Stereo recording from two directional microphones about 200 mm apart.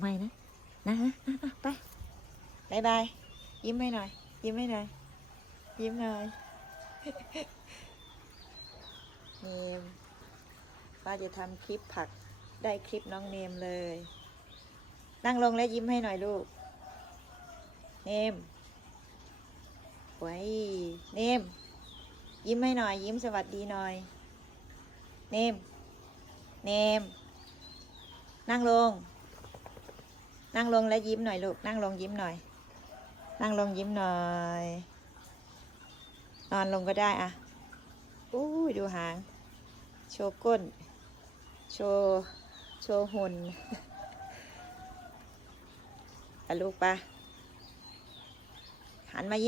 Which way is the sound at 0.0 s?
5° left (ahead or behind).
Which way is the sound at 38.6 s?
Centre (ahead or behind).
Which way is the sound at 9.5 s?
15° left (ahead or behind).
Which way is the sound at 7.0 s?
Centre (ahead or behind).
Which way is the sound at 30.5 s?
Centre (ahead or behind).